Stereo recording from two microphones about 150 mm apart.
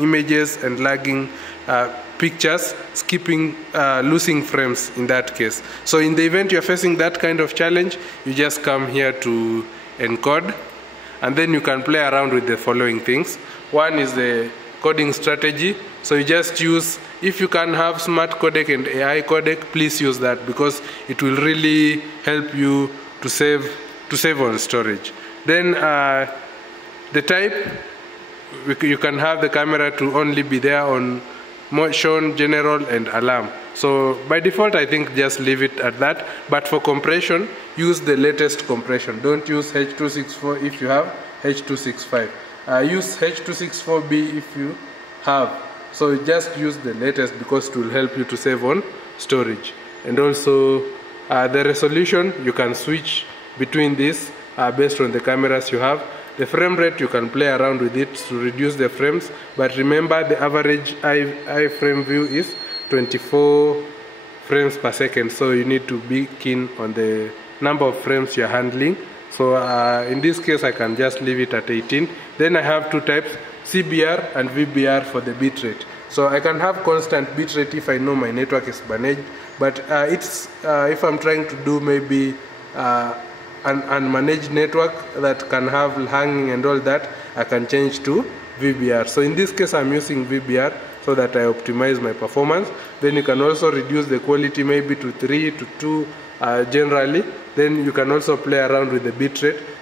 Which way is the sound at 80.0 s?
Centre (ahead or behind).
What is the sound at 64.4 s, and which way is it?
Speech, 5° left (ahead or behind).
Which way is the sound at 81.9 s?
20° right (ahead or behind).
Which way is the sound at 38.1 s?
20° right (ahead or behind).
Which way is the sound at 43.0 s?
35° right (ahead or behind).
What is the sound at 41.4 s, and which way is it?
Speech, 35° right (ahead or behind).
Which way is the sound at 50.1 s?
15° left (ahead or behind).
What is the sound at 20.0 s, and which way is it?
A man's voice, 5° left (ahead or behind).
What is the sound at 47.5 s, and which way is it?
Speech, 30° right (ahead or behind).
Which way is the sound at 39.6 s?
35° right (ahead or behind).